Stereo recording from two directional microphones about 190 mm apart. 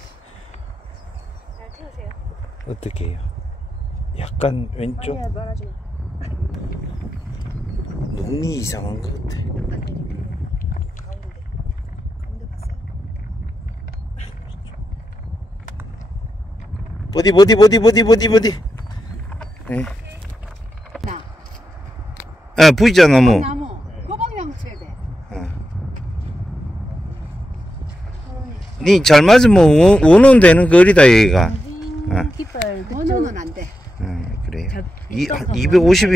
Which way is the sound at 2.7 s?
35° left (ahead or behind).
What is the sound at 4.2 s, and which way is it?
Speech, 35° left (ahead or behind).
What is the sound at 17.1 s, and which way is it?
Speech, 20° left (ahead or behind).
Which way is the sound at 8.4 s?
15° left (ahead or behind).